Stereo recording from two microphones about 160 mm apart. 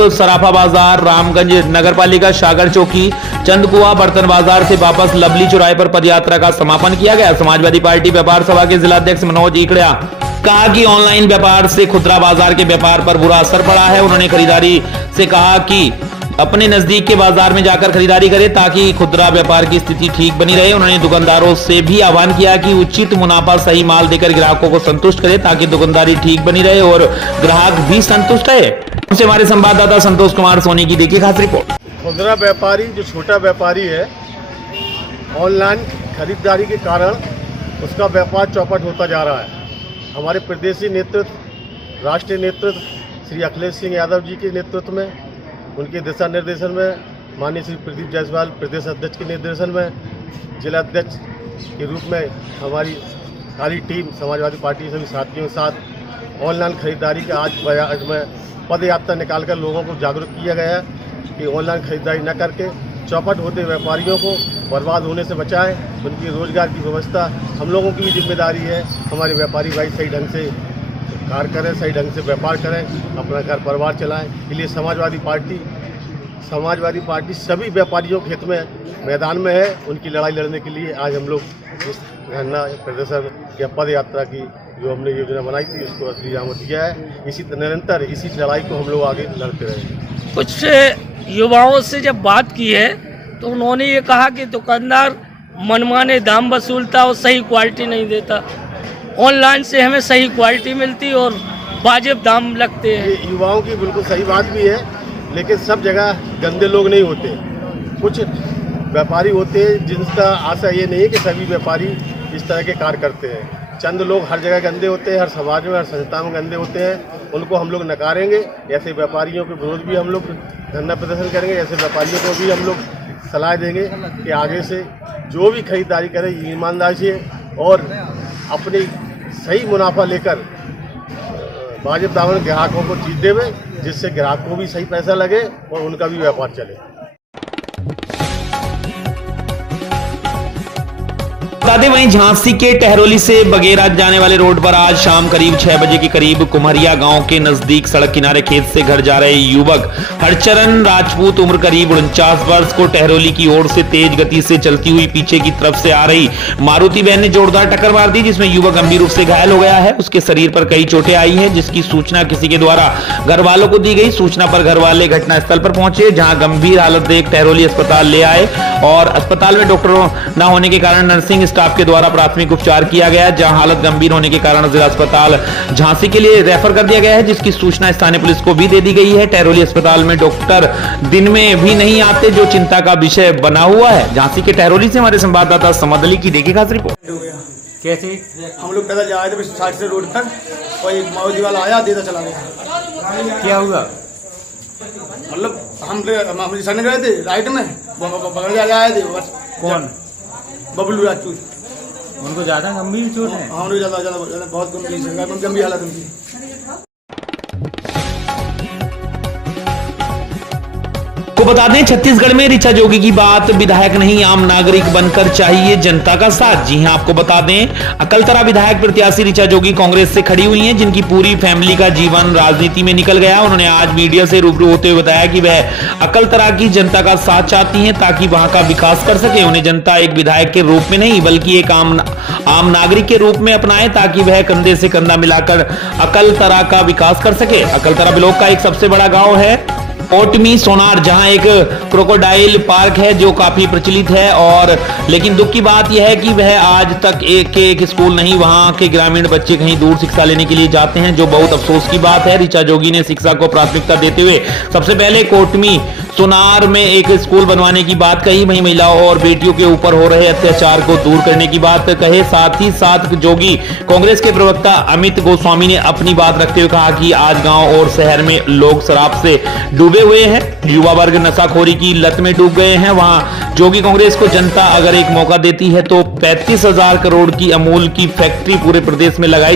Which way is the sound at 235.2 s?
25° right (ahead or behind).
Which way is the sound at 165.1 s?
30° right (ahead or behind).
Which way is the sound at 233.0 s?
45° right (ahead or behind).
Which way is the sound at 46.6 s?
Centre (ahead or behind).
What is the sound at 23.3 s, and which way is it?
A man's voice, 40° right (ahead or behind).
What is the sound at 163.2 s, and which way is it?
A man's voice, 40° right (ahead or behind).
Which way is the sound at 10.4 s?
50° right (ahead or behind).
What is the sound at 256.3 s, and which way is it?
Speech, 45° right (ahead or behind).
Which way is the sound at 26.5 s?
35° right (ahead or behind).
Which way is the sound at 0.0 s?
40° right (ahead or behind).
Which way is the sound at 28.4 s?
35° right (ahead or behind).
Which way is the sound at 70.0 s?
Centre (ahead or behind).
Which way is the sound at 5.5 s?
35° right (ahead or behind).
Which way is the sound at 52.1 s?
5° right (ahead or behind).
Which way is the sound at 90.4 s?
Centre (ahead or behind).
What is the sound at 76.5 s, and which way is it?
Speech, centre (ahead or behind).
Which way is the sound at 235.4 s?
40° right (ahead or behind).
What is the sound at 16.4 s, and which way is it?
Music, 40° right (ahead or behind).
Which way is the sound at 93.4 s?
Centre (ahead or behind).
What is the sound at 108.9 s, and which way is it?
Speech, centre (ahead or behind).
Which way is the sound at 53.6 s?
Centre (ahead or behind).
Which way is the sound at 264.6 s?
40° right (ahead or behind).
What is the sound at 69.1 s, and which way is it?
A man's voice, 5° right (ahead or behind).